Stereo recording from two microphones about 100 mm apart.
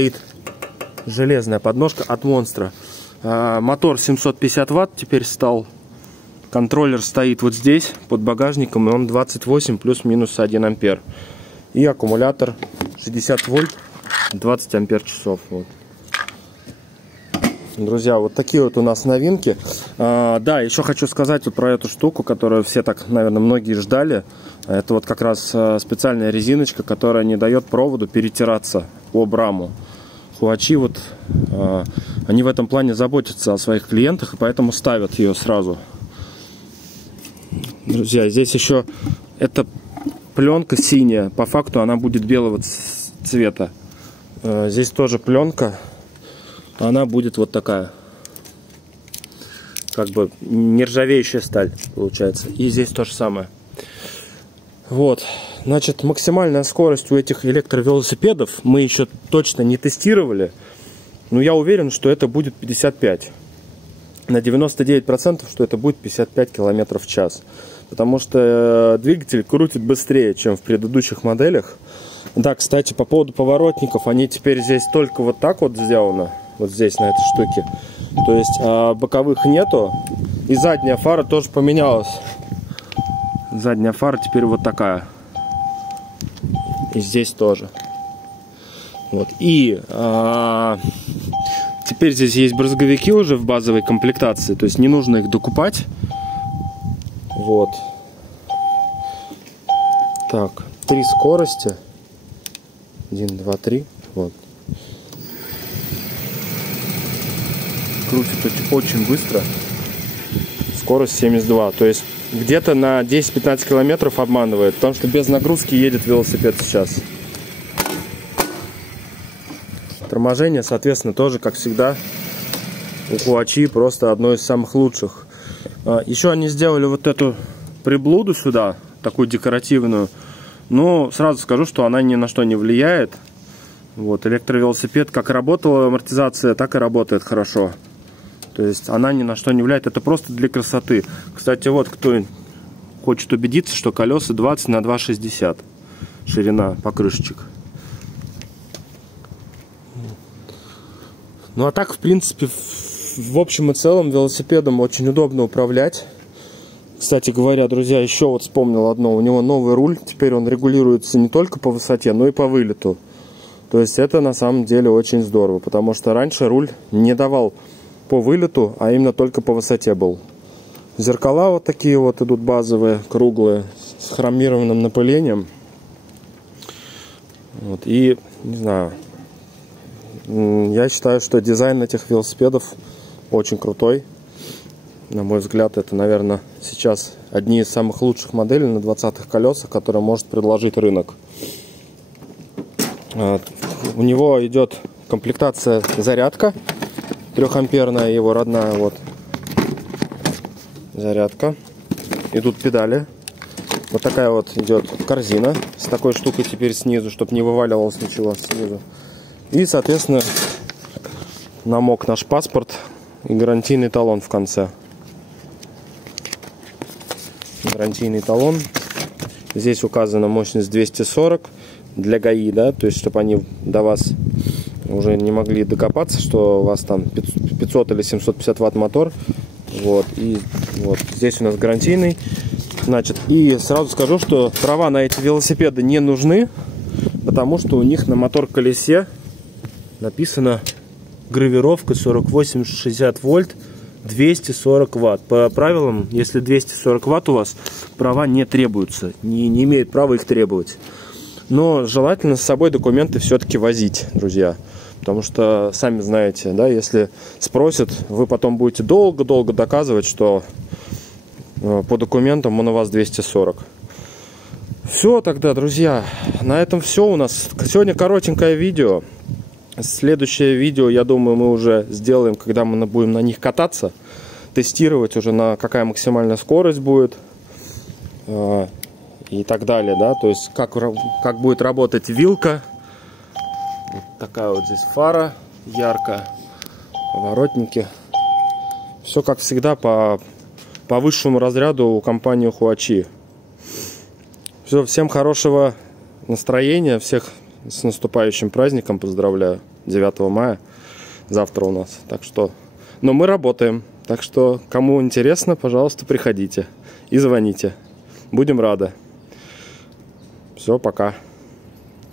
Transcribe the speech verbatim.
Железная подножка от Монстра. Мотор семьсот пятьдесят ватт теперь стал. Контроллер стоит вот здесь, под багажником, и он двадцать восемь плюс-минус один ампер. И аккумулятор шестьдесят вольт, двадцать ампер часов. Вот. Друзья, вот такие вот у нас новинки. А, да, еще хочу сказать вот про эту штуку, которую все так, наверное, многие ждали. Это вот как раз специальная резиночка, которая не дает проводу перетираться об раму. Хуачи вот, а, они в этом плане заботятся о своих клиентах, и поэтому ставят ее сразу. Друзья, здесь еще эта пленка синяя, по факту она будет белого цвета. А, здесь тоже пленка. Она будет вот такая, как бы нержавеющая сталь получается. И здесь то же самое. Вот, значит, максимальная скорость у этих электровелосипедов мы еще точно не тестировали, но я уверен, что это будет пятьдесят пять. На девяносто девять процентов, что это будет пятьдесят пять километров в час. Потому что двигатель крутит быстрее, чем в предыдущих моделях. Да, кстати, по поводу поворотников, они теперь здесь только вот так вот сделаны. Вот здесь, на этой штуке. То есть а, боковых нету. И задняя фара тоже поменялась. Задняя фара теперь вот такая. И здесь тоже. Вот. И а, теперь здесь есть брызговики уже в базовой комплектации. То есть не нужно их докупать. Вот. Так, три скорости. Один, два, три. Вот. Крутит очень быстро. Скорость семьдесят два. То есть где-то на десять-пятнадцать километров обманывает. Потому что без нагрузки едет велосипед сейчас. Торможение, соответственно, тоже, как всегда, у Хуачи просто одно из самых лучших. Еще они сделали вот эту приблуду сюда, такую декоративную. Но сразу скажу, что она ни на что не влияет. Вот, электровелосипед, как работала амортизация, так и работает хорошо. То есть она ни на что не влияет, это просто для красоты. Кстати, вот кто хочет убедиться, что колеса двадцать на два шестьдесят ширина покрышечек. Ну а так, в принципе, в общем и целом велосипедом очень удобно управлять. Кстати говоря, друзья, еще вот вспомнил одно. У него новый руль, теперь он регулируется не только по высоте, но и по вылету. То есть это на самом деле очень здорово, потому что раньше руль не давал по вылету, а именно только по высоте был. Зеркала вот такие вот идут базовые, круглые, с хромированным напылением. Вот. И, не знаю, я считаю, что дизайн этих велосипедов очень крутой. На мой взгляд, это, наверное, сейчас одни из самых лучших моделей на двадцатых колесах, которые может предложить рынок. У него идет комплектация зарядка трехамперная, его родная, вот зарядка. Идут педали. Вот такая вот идет корзина с такой штукой теперь снизу, чтобы не вываливалось ничего снизу. И, соответственно, намок наш паспорт и гарантийный талон в конце. Гарантийный талон. Здесь указана мощность двести сорок для ГАИ, да, то есть чтобы они до вас уже не могли докопаться, что у вас там пятьсот или семьсот пятьдесят ватт мотор. Вот, и вот здесь у нас гарантийный. Значит, и сразу скажу, что права на эти велосипеды не нужны, потому что у них на мотор-колесе написано гравировка сорок восемь шестьдесят вольт, двести сорок ватт. По правилам, если двести сорок ватт у вас, права не требуются, не, не имеют права их требовать. Но желательно с собой документы все-таки возить, друзья. Потому что, сами знаете, да, если спросят, вы потом будете долго-долго доказывать, что по документам он у вас двести сорок. Все тогда, друзья, на этом все у нас. Сегодня коротенькое видео. Следующее видео, я думаю, мы уже сделаем, когда мы будем на них кататься. Тестировать уже, на какая максимальная скорость будет. И так далее, да. То есть, как, как будет работать вилка. Вот такая вот здесь фара яркая. Поворотники. Все, как всегда, по... по высшему разряду у компании Huachi. Все, всем хорошего настроения, всех с наступающим праздником поздравляю, девятого мая, завтра у нас, так что, но мы работаем, так что, кому интересно, пожалуйста, приходите и звоните, будем рады. Все, пока.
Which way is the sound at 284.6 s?
35° left (ahead or behind).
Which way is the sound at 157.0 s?
55° left (ahead or behind).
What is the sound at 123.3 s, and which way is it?
Speech, 20° left (ahead or behind).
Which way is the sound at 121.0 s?
40° left (ahead or behind).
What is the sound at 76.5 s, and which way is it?
Speech, 40° left (ahead or behind).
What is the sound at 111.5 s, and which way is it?
Speech, 5° right (ahead or behind).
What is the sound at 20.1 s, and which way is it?
Speech, 55° left (ahead or behind).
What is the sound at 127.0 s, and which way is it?
Speech, 20° left (ahead or behind).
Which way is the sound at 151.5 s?
50° left (ahead or behind).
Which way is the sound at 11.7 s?
25° left (ahead or behind).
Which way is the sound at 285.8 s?
10° left (ahead or behind).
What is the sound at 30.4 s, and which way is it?
Speech, 45° left (ahead or behind).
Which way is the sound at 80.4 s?
30° left (ahead or behind).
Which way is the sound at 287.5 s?
45° left (ahead or behind).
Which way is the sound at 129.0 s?
5° left (ahead or behind).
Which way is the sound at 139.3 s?
15° left (ahead or behind).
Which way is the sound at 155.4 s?
40° left (ahead or behind).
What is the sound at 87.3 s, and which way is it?
Speech, 45° left (ahead or behind).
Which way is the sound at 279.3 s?
90° left.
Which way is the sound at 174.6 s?
65° left (ahead or behind).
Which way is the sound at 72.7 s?
90° left.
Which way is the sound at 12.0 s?
40° left (ahead or behind).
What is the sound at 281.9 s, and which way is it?
Speech, 25° left (ahead or behind).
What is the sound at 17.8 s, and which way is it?
Speech, 45° left (ahead or behind).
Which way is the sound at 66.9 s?
30° left (ahead or behind).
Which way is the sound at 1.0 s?
30° left (ahead or behind).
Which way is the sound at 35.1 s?
80° left.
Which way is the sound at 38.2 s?
90° left.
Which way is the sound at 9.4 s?
10° left (ahead or behind).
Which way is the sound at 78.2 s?
55° left (ahead or behind).